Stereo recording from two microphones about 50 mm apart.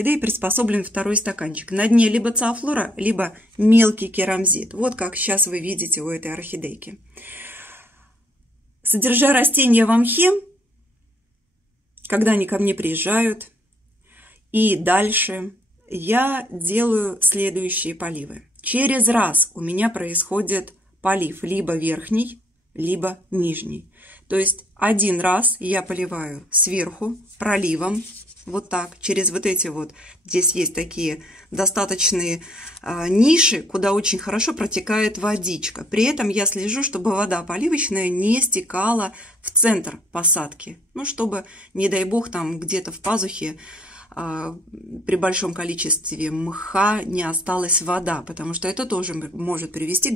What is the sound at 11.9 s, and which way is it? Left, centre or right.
Speech, right.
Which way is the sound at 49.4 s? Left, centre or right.
Right.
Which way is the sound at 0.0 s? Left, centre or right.
Right.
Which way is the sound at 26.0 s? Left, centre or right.
Right.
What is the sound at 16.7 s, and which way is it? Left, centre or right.
Speech, right.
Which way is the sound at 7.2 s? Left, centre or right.
Right.